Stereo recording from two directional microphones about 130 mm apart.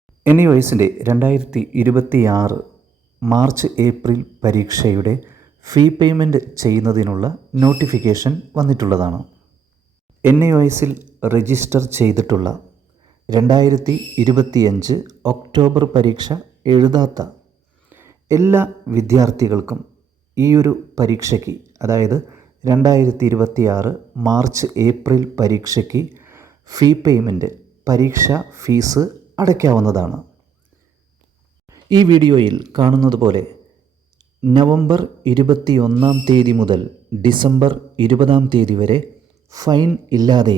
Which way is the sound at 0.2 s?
15° right (ahead or behind).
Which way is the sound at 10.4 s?
20° right (ahead or behind).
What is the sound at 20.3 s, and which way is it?
Speech, 25° right (ahead or behind).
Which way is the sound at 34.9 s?
35° right (ahead or behind).